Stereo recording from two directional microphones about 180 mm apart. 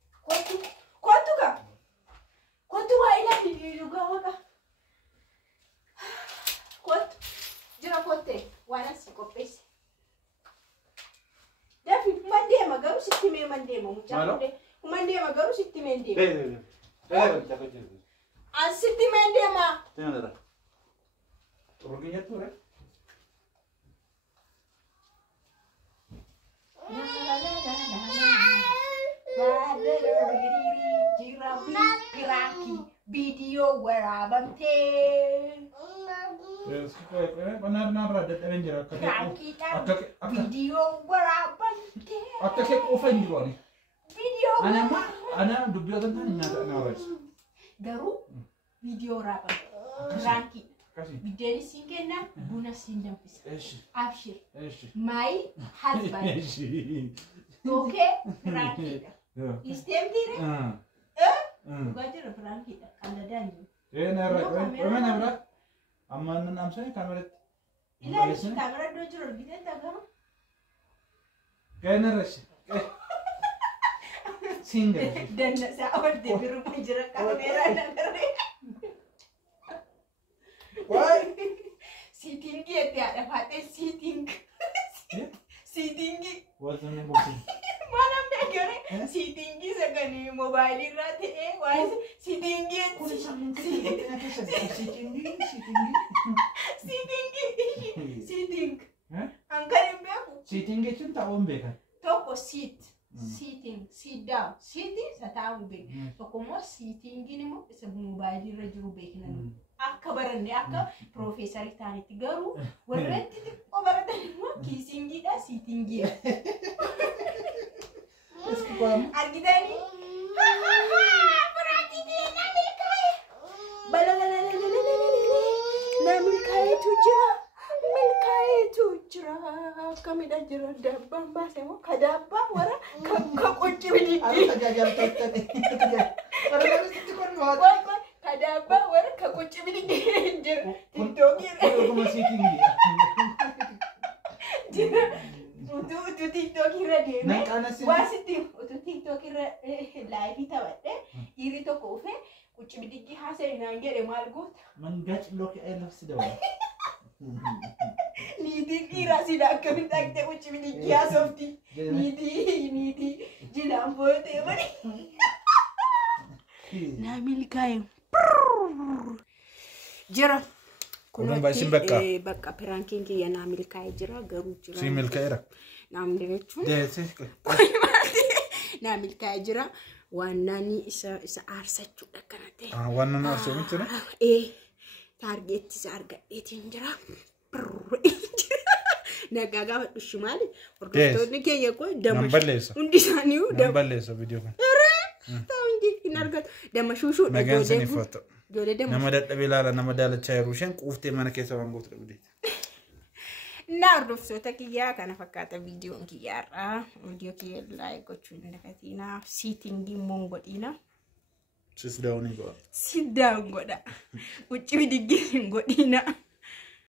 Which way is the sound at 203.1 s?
15° left (ahead or behind).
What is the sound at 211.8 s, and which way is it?
Speech, 25° right (ahead or behind).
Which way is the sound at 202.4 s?
10° left (ahead or behind).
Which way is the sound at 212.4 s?
10° left (ahead or behind).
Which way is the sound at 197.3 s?
15° right (ahead or behind).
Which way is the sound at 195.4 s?
25° left (ahead or behind).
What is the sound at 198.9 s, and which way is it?
Speech, 10° right (ahead or behind).